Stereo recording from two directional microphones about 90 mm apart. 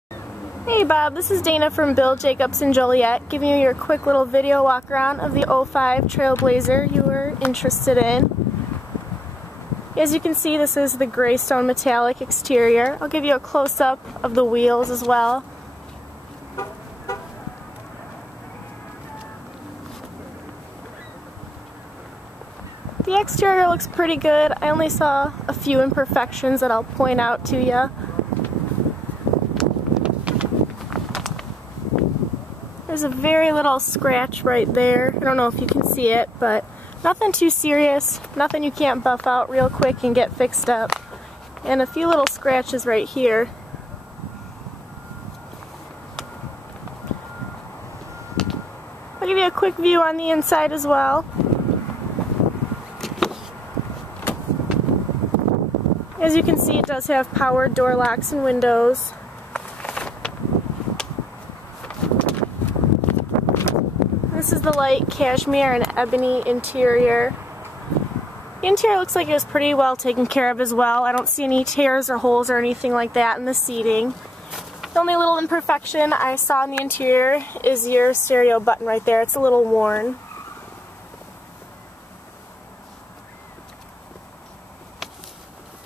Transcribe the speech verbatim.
Hey Bob, this is Dana from Bill Jacobs and Joliet, giving you your quick little video walk around of the oh five Trailblazer you were interested in. As you can see, this is the Greystone metallic exterior. I'll give you a close-up of the wheels as well. The exterior looks pretty good. I only saw a few imperfections that I'll point out to you. There's a very little scratch right there. I don't know if you can see it, but nothing too serious, nothing you can't buff out real quick and get fixed up. And a few little scratches right here. I'll give you a quick view on the inside as well. As you can see, it does have powered door locks and windows. This is the light cashmere and ebony interior. The interior looks like it was pretty well taken care of as well. I don't see any tears or holes or anything like that in the seating. The only little imperfection I saw in the interior is your stereo button right there. It's a little worn.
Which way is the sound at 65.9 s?
15° right (ahead or behind).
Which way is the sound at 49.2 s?
5° left (ahead or behind).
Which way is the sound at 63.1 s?
25° left (ahead or behind).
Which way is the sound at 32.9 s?
20° left (ahead or behind).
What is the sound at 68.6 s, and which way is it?
A woman's voice, 10° left (ahead or behind).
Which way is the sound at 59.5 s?
15° left (ahead or behind).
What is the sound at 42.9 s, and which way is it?
Speech, 5° left (ahead or behind).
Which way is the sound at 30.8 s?
Centre (ahead or behind).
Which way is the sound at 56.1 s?
15° left (ahead or behind).